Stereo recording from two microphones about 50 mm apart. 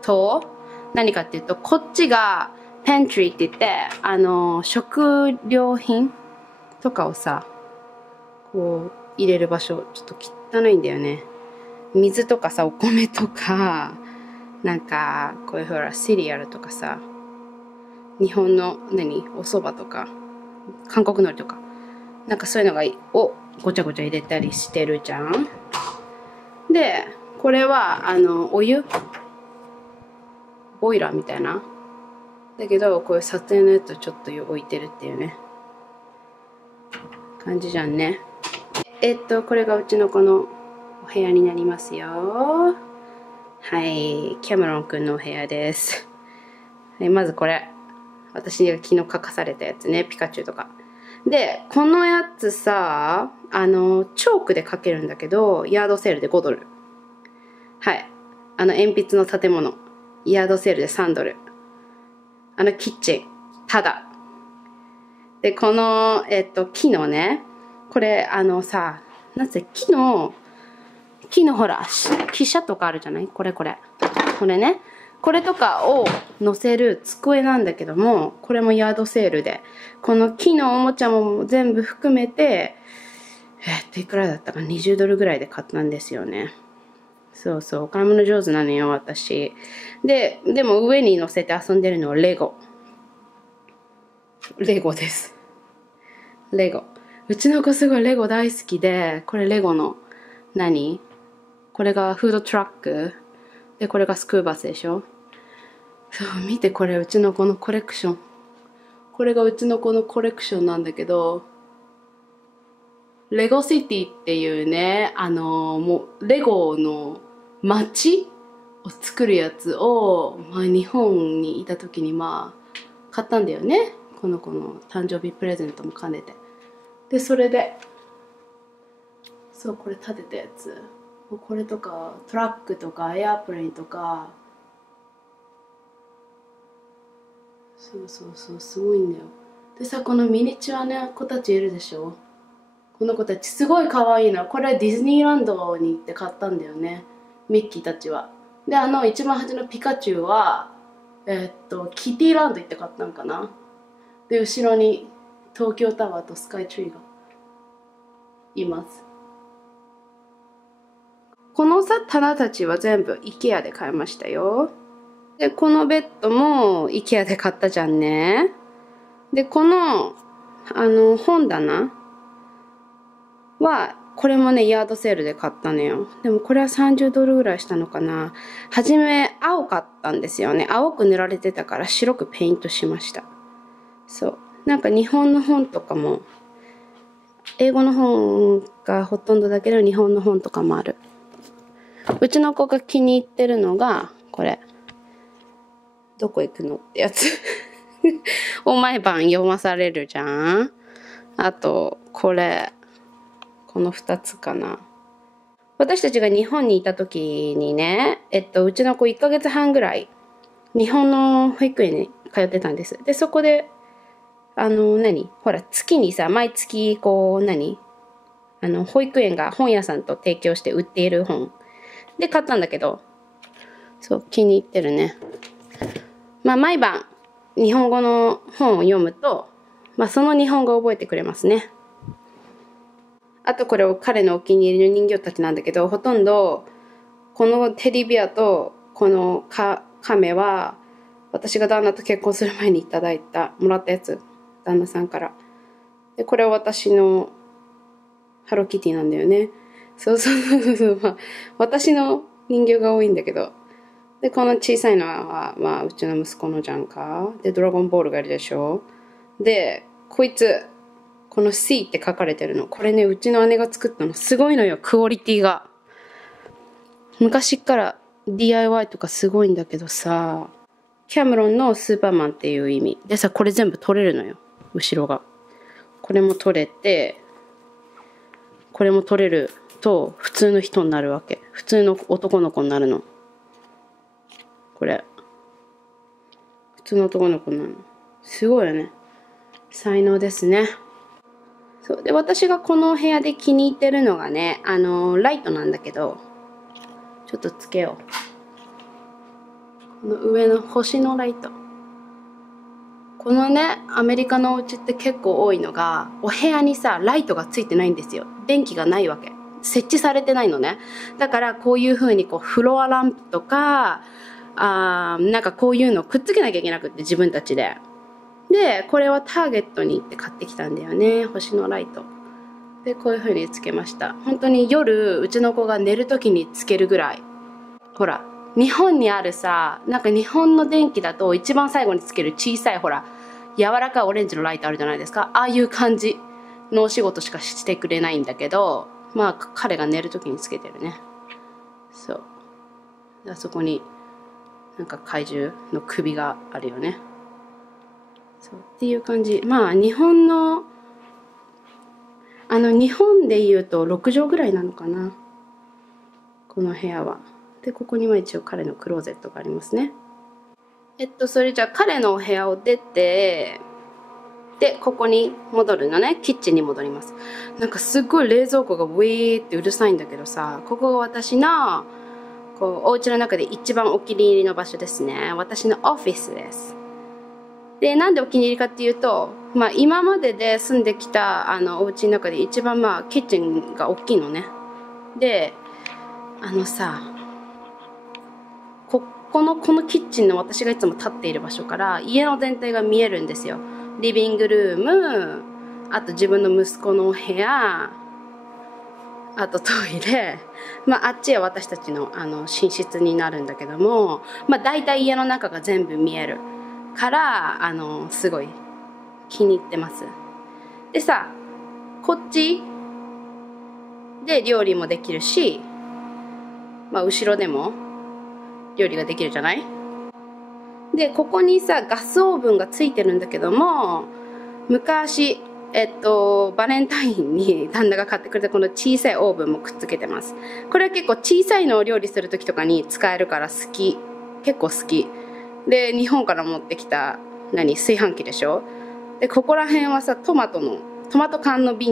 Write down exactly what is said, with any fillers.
と、何かっていうと、こっちがペントリーって言って、あの、食料品とかをさ、こう入れる場所、ちょっと汚いんだよね。水とかさ、お米とか、なんか、こういうほら、シリアルとかさ、日本の何お蕎麦とか、韓国海苔とか、なんかそういうのがをごちゃごちゃ入れたりしてるじゃん。で、これは、あの、お湯ボイラーみたいな。だけど、こういう撮影のやつをちょっと置いてるっていうね。感じじゃんね。えっと、これがうちの子のお部屋になりますよ。はい。キャメロンくんのお部屋です。はい、まずこれ。私が昨日書かされたやつね。ピカチュウとか。で、このやつさ、あの、チョークで書けるんだけど、ヤードセールでごドル。はい。あの、鉛筆の建物。ヤードセールでさんドル。あの、キッチン。ただ。で、この、えっと、木のね、これ、あのさ、なんつう木の、木のほら、汽車とかあるじゃない？これこれ。これね。これとかを載せる机なんだけども、これもヤードセールで、この木のおもちゃも全部含めて、えっと、いくらだったかにじゅうドルぐらいで買ったんですよね。そうそう、お買い物上手なのよ、私。で、でも上に乗せて遊んでるのはレゴ。レゴです。レゴ。うちの子すごいレゴ大好きで、これレゴの何？これがフードトラック。で、これがスクーバスでしょ？そう、見てこれ、うちの子のコレクション。これがうちの子のコレクションなんだけど、レゴシティっていうね、あの、もう、レゴの街を作るやつを、まあ、日本にいた時に、まあ、買ったんだよね。この子の誕生日プレゼントも兼ねて。で、それで、そう、これ立てたやつ。これとか、トラックとか、エアプレインとか、そうそうそう、すごいんだよ。でさ、このミニチュアね、子たちいるでしょ？この子たちすごい可愛いの。これディズニーランドに行って買ったんだよね。ミッキーたちは。で、あの、一番端のピカチュウは、えー、っと、キティランド行って買ったんかな。で、後ろに東京タワーとスカイツリーがいます。このさ、棚たちは全部 イケア で買いましたよ。で、このベッドも イケア で買ったじゃんね。で、この、あの、本棚は、これもね、ヤードセールで買ったのよ。でもこれはさんじゅうドルぐらいしたのかな。はじめ、青かったんですよね。青く塗られてたから白くペイントしました。そう。なんか日本の本とかも、英語の本がほとんどだけど日本の本とかもある。うちの子が気に入ってるのが、これ。どこ行くのってやつ。お前晩読まされるじゃん。あと、これ。この二つかな。私たちが日本にいた時にね、えっと、うちの子いっかげつはんぐらい、日本の保育園に通ってたんです。で、そこで、あの、何？ほら、月にさ、毎月、こう、何？あの、保育園が本屋さんと提供して売っている本。で、買ったんだけど、そう、気に入ってるね。まあ、毎晩、日本語の本を読むと、まあ、その日本語を覚えてくれますね。 あとこれ彼のお気に入りの人形たちなんだけど、ほとんどこのテディベアとこのカメは私が旦那と結婚する前にいただいたもらったやつ、旦那さんから。でこれは私のハローキティなんだよね。そうそうそうそう、まあ、私の人形が多いんだけど。でこの小さいのは、まあ、うちの息子のじゃんか。でドラゴンボールがいるでしょ。でこいつこの C って書かれてるの、これねうちの姉が作ったの。すごいのよ、クオリティが。昔から ディーアイワイ とかすごいんだけどさ、キャメロンのスーパーマンっていう意味でさ、これ全部取れるのよ、後ろが。これも取れて、これも取れると普通の人になるわけ。普通の男の子になるの。これ普通の男の子になるの。すごいよね、才能ですね。そうで、私がこの部屋で気に入ってるのがね、あのライトなんだけど、ちょっとつけよう。この上の星のライト。このねアメリカのお家って結構多いのが、お部屋にさライトがついてないんですよ。電気がないわけ、設置されてないのね。だからこういう風にこうフロアランプとか、あーなんかこういうのをくっつけなきゃいけなくって、自分たちで。でこれはターゲットに行って買ってきたんだよね、星のライト。でこういう風につけました。本当に夜うちの子が寝る時につけるぐらい。ほら日本にあるさ、なんか日本の電気だと一番最後につける小さいほら柔らかいオレンジのライトあるじゃないですか。ああいう感じのお仕事しかしてくれないんだけど、まあ彼が寝る時につけてるね。そう、あそこになんか怪獣の首があるよね。そうっていう感じ。まあ日本のあの日本でいうとろくじょうぐらいなのかな、この部屋は。でここには一応彼のクローゼットがありますね。えっとそれじゃあ彼のお部屋を出て、でここに戻るのね、キッチンに戻ります。なんかすっごい冷蔵庫がウィーってうるさいんだけどさ、ここが私のこうお家の中で一番お気に入りの場所ですね。私のオフィスです。でなんでお気に入りかっていうと、まあ、今までで住んできたあのお家の中で一番まあキッチンが大きいのね。であのさ、ここのこのキッチンの私がいつも立っている場所から家の全体が見えるんですよ。リビングルーム、あと自分の息子のお部屋、あとトイレ、まあ、あっちは私たちのあの寝室になるんだけども、まあ、大体家の中が全部見えるからあのすごい気に入ってます。でさ、こっちで料理もできるし、まあ、後ろでも料理ができるじゃない。でここにさガスオーブンがついてるんだけども、昔えっとバレンタインに旦那が買ってくれたこの小さいオーブンもくっつけてます。これは結構小さいのを料理する時とかに使えるから好き、結構好きで、日本から持ってきた何炊飯器でしょ。でここら辺はさトマトのトマト缶の瓶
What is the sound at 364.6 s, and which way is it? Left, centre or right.
Speech, centre.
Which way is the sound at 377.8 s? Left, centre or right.
Centre.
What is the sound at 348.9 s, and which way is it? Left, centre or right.
A woman's voice, centre.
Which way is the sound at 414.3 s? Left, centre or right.
Left.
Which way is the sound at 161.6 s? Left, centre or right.
Centre.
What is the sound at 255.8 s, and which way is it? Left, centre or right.
A woman's voice, centre.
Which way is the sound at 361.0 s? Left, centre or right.
Centre.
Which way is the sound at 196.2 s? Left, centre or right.
Centre.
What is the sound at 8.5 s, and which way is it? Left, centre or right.
Speech, centre.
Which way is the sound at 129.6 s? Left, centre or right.
Centre.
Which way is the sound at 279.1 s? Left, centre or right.
Centre.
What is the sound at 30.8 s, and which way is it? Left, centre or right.
Speech, centre.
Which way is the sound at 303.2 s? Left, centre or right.
Centre.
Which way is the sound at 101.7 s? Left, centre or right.
Left.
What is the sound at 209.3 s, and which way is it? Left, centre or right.
Speech, centre.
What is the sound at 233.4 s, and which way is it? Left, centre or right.
A woman's voice, centre.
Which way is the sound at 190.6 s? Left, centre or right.
Centre.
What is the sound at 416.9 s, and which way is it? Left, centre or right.
Speech, centre.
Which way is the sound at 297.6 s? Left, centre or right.
Right.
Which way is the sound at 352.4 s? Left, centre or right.
Centre.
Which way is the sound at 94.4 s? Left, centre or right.
Centre.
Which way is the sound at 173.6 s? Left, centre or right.
Centre.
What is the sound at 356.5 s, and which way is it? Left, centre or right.
Speech, centre.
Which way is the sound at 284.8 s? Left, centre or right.
Centre.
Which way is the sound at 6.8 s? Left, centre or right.
Centre.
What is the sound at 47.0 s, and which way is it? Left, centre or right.
Speech, centre.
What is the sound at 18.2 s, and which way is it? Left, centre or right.
Speech, centre.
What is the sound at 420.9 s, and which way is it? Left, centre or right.
A woman's voice, left.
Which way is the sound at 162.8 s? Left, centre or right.
Centre.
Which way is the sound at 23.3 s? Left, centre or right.
Left.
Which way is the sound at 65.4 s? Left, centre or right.
Centre.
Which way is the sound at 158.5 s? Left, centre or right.
Centre.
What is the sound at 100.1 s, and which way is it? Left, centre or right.
Hum, left.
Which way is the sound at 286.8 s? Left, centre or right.
Centre.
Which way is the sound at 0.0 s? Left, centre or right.
Centre.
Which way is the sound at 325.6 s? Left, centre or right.
Centre.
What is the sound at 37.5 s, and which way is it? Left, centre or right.
A woman's voice, centre.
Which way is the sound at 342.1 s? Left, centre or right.
Centre.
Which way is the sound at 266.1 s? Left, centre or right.
Centre.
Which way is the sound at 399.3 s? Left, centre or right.
Centre.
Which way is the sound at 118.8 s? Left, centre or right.
Centre.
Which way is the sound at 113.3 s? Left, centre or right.
Centre.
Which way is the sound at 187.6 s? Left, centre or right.
Left.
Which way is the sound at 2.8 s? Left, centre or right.
Left.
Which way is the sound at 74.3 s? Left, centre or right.
Left.